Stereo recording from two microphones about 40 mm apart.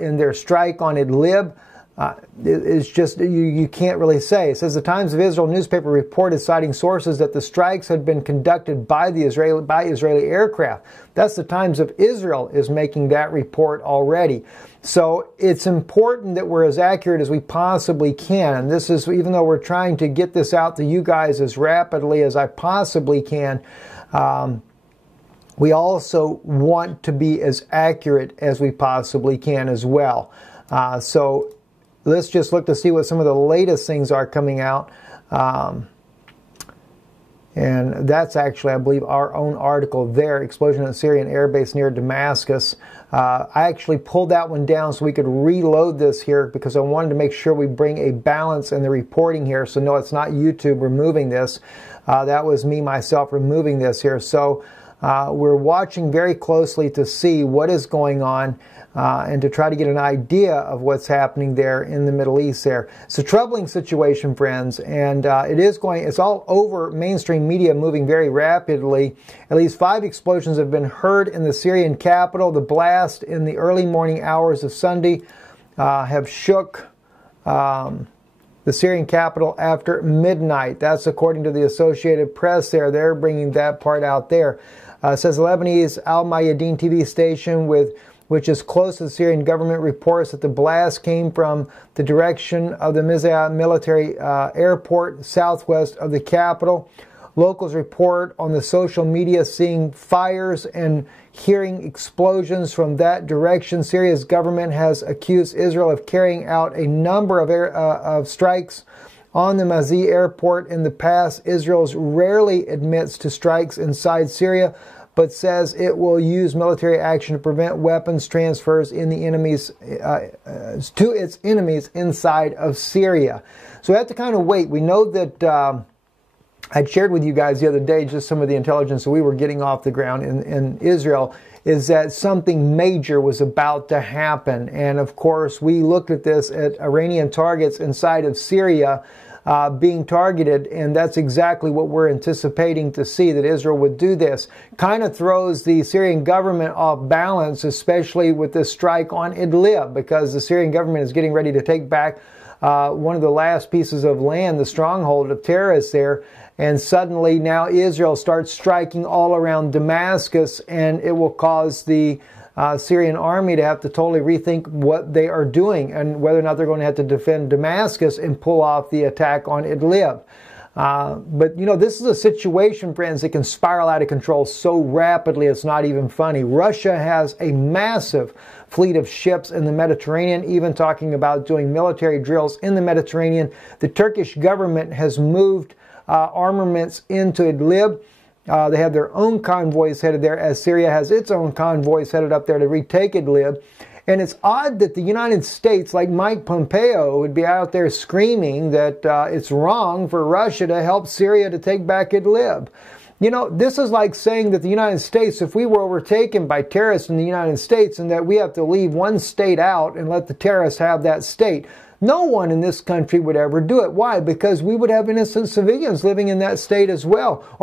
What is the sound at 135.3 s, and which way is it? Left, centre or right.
Speech, left.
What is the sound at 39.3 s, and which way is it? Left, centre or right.
Speech, centre.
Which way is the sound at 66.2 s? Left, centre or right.
Left.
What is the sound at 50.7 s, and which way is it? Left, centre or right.
Speech, centre.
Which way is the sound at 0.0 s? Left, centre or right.
Centre.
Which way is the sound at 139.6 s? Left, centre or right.
Left.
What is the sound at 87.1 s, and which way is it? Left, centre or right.
Speech, left.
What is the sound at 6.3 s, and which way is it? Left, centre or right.
Speech, left.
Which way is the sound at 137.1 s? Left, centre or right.
Left.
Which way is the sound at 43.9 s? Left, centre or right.
Left.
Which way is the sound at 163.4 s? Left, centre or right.
Left.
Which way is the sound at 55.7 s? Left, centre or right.
Left.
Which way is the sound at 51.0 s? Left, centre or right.
Left.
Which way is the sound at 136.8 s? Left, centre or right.
Centre.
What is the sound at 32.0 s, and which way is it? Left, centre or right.
Speech, centre.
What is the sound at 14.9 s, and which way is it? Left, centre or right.
Speech, left.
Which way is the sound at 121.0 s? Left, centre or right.
Left.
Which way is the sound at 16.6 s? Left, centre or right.
Left.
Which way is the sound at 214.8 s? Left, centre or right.
Left.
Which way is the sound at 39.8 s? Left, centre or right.
Left.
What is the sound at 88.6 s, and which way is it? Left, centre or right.
Speech, left.